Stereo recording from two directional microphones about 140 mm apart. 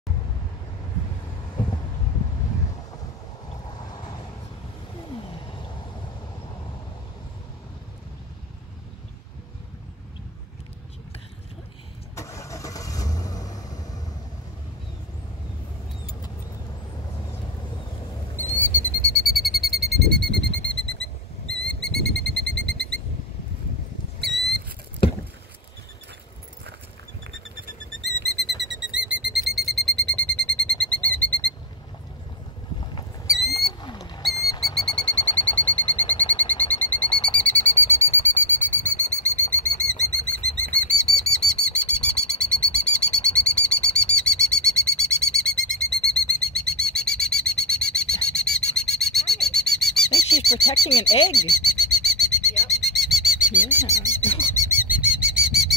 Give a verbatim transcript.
I think she's protecting an egg. Yep. Yeah.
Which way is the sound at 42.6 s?
5° left (ahead or behind).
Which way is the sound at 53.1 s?
5° right (ahead or behind).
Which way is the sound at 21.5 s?
5° left (ahead or behind).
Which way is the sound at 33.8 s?
30° left (ahead or behind).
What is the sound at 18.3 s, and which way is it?
Mouse, 15° left (ahead or behind).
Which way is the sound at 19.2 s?
Centre (ahead or behind).